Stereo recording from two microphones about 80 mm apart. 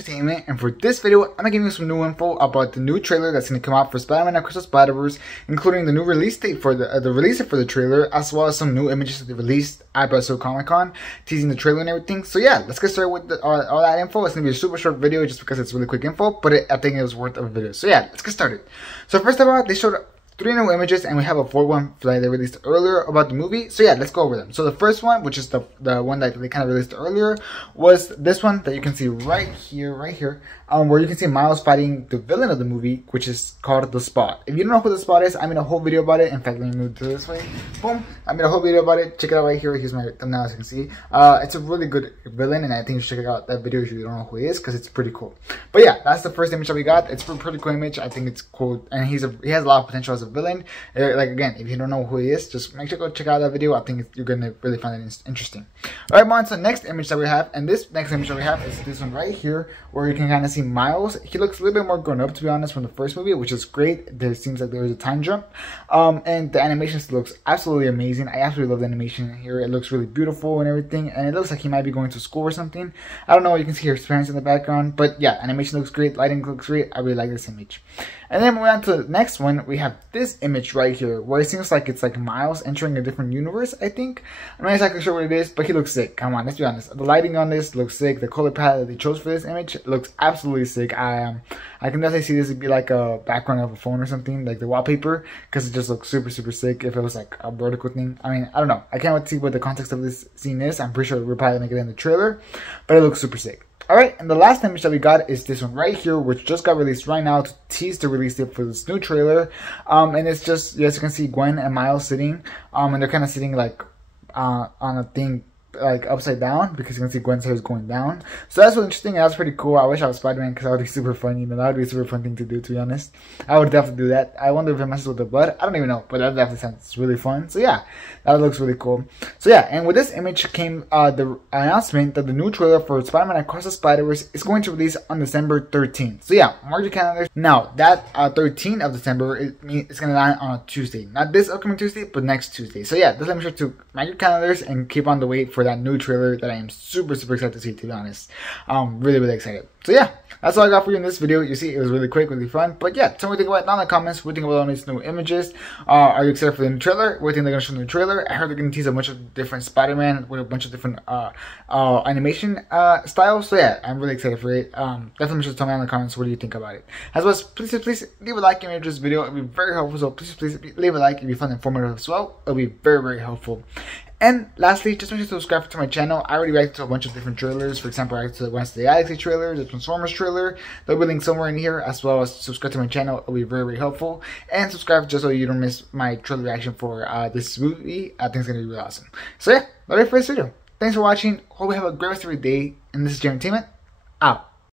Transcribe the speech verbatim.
Entertainment, and for this video I'm gonna give you some new info about the new trailer that's gonna come out for Spider-Man Across the Spider-Verse, including the new release date for the uh, the release date for the trailer, as well as some new images that they released at Brazil Comic Con, teasing the trailer and everything. So yeah, let's get started with the, uh, all that info. It's gonna be a super short video just because it's really quick info, but it, I think it was worth of a video. So yeah, let's get started. So first of all, they showed three new images, and we have a fourth one that they released earlier about the movie. So yeah, let's go over them. So the first one, which is the the one that they kind of released earlier, was this one that you can see right here, right here, um, where you can see Miles fighting the villain of the movie, which is called The Spot. If you don't know who The Spot is, I made a whole video about it. In fact, let me move to this way. Boom! I made a whole video about it. Check it out right here. Here's my thumbnail, as you can see. Uh, it's a really good villain, and I think you should check out that video if you don't know who he is, because it's pretty cool. But yeah, that's the first image that we got. It's a pretty cool image. I think it's cool, and he's a he has a lot of potential as a villain. Like, again, if you don't know who he is, just make sure to go check out that video. I think you're gonna really find it interesting. All right, on to the next image that we have, and this next image that we have is this one right here, where you can kind of see Miles. He looks a little bit more grown up, to be honest, from the first movie, which is great. There seems like there was a time jump, um, and the animation looks absolutely amazing. I absolutely love the animation here. It looks really beautiful and everything, and it looks like he might be going to school or something. I don't know. You can see his parents in the background, but yeah, animation looks great. Lighting looks great. I really like this image. And then moving on to the next one, we have this image right here, where it seems like it's like Miles entering a different universe, I think. I'm not exactly sure what it is, but he looks sick. Come on, let's be honest. The lighting on this looks sick. The color palette that they chose for this image looks absolutely sick. I um, I can definitely see this would be like a background of a phone or something, like the wallpaper, because it just looks super, super sick if it was like a vertical thing. I mean, I don't know. I can't wait to see what the context of this scene is. I'm pretty sure we're probably going to get in the trailer, but it looks super sick. Alright, and the last image that we got is this one right here, which just got released right now to tease the release date for this new trailer. Um, and it's just, as you can see, Gwen and Miles sitting, um, and they're kind of sitting like uh, on a thing, like upside down, because you can see Gwen's hair is going down. So that's really interesting, and that's pretty cool. I wish I was Spider-Man, because that would be super fun. You know, that would be a super fun thing to do, to be honest. I would definitely do that. I wonder if it messes with the blood. I don't even know, but that definitely sounds really fun. So yeah, that looks really cool. So yeah, and with this image came uh, the announcement that the new trailer for Spider-Man Across the Spider-Verse is going to release on December thirteenth. So yeah, mark your calendars. Now, that uh, thirteenth of December, it, it's going to land on a Tuesday. Not this upcoming Tuesday, but next Tuesday. So yeah, just make sure to mark your calendars and keep on the wait for that new trailer that I am super, super excited to see, to be honest. Um, really, really excited. So yeah, that's all I got for you in this video. You see, it was really quick, really fun. But yeah, tell me what you think about it down in the comments. What do you think about all these new images? Uh, are you excited for the new trailer? What do you think they're going to show in the new trailer? I heard they're going to tease a bunch of different Spider-Man with a bunch of different uh, uh, animation uh, styles. So yeah, I'm really excited for it. Um, definitely just tell me down in the comments what do you think about it. As well as, please, please leave a like if you enjoyed this video. It would be very helpful. So please, please leave a like. It would be fun and informative as well. It would be very, very helpful. And lastly, just make sure to subscribe to my channel. I already reacted to a bunch of different trailers. For example, I reacted to the Guardians of the Galaxy trailer, the Transformers trailer. There'll be links somewhere in here, as well as subscribe to my channel. It'll be very, very helpful. And subscribe just so you don't miss my trailer reaction for uh, this movie. I think it's going to be really awesome. So yeah, that's it for this video. Thanks for watching. Hope you have a great rest of your day. And this is J Entertainment. Out.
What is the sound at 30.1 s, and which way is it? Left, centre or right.
A man's voice, right.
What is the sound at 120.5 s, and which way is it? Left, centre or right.
Speech, right.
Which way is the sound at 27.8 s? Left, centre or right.
Centre.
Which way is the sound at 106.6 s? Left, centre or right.
Right.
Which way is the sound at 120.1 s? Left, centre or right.
Centre.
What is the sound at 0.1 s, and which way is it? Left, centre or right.
Speech, centre.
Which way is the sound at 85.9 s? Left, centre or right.
Right.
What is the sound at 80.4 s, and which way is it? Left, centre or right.
Speech, right.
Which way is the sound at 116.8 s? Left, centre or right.
Right.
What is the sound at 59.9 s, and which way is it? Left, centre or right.
Speech, right.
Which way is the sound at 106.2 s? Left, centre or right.
Centre.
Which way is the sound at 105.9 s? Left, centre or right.
Right.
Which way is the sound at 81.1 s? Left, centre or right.
Centre.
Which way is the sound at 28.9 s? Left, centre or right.
Right.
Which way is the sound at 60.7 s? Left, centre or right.
Right.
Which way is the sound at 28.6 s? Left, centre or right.
Centre.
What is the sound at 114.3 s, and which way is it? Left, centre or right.
Speech, right.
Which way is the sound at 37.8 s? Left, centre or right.
Left.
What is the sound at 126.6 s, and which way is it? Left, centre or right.
Speech, right.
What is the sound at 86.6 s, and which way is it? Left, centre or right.
Speech, centre.